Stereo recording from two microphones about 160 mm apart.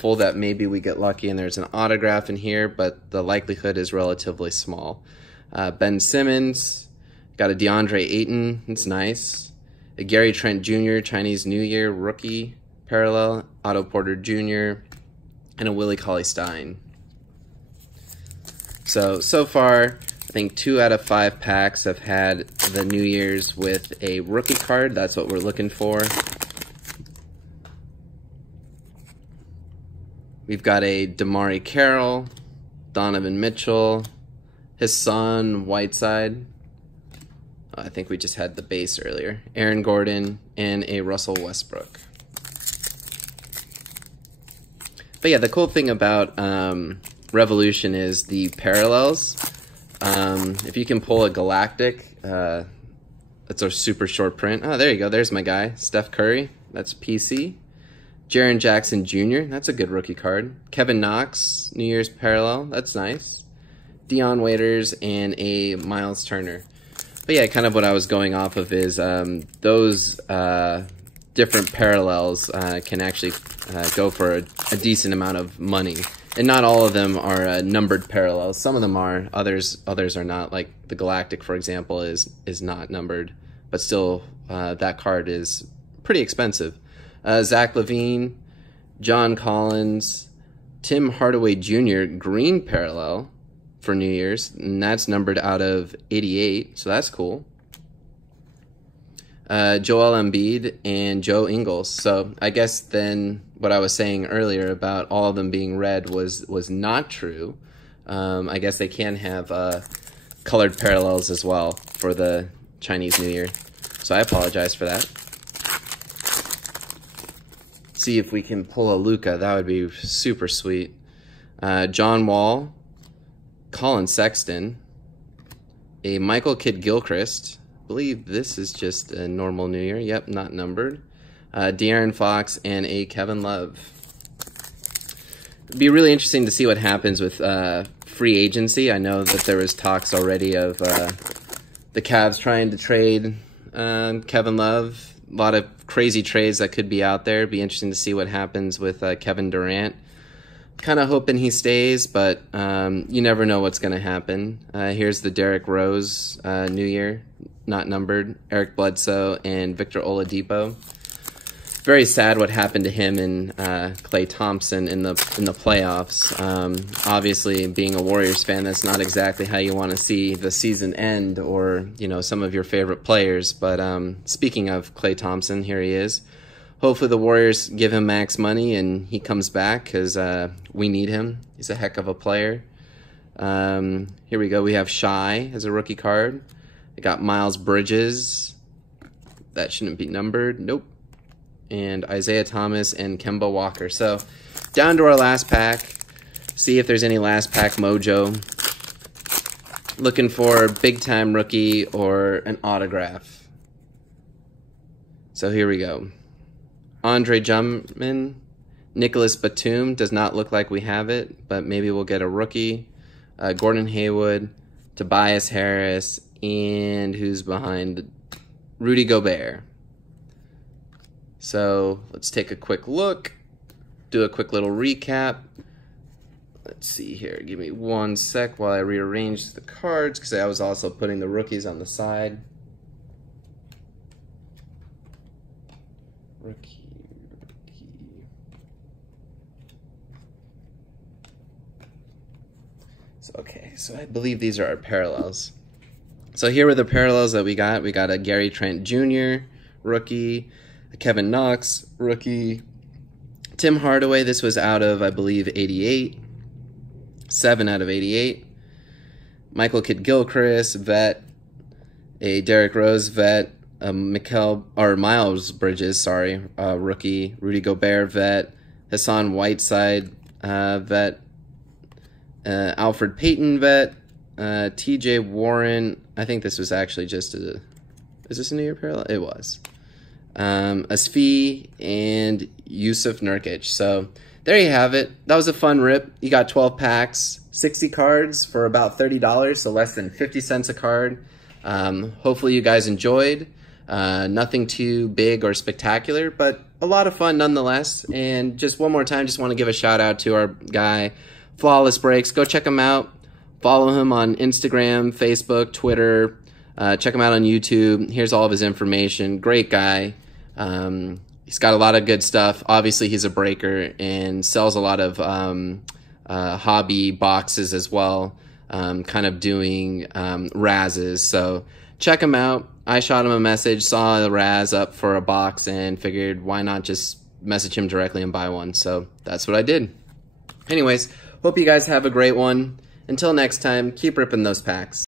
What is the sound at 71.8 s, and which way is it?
Speech, 5° right (ahead or behind).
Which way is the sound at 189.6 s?
5° right (ahead or behind).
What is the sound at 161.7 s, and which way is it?
Speech, 10° right (ahead or behind).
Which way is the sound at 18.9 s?
10° right (ahead or behind).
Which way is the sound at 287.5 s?
15° right (ahead or behind).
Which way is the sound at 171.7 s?
Centre (ahead or behind).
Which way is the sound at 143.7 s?
10° right (ahead or behind).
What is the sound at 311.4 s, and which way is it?
Speech, 5° right (ahead or behind).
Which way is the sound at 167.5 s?
10° right (ahead or behind).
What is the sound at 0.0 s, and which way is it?
Speech, centre (ahead or behind).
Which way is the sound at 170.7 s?
10° left (ahead or behind).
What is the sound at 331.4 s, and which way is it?
Speech, 15° right (ahead or behind).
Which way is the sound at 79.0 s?
5° left (ahead or behind).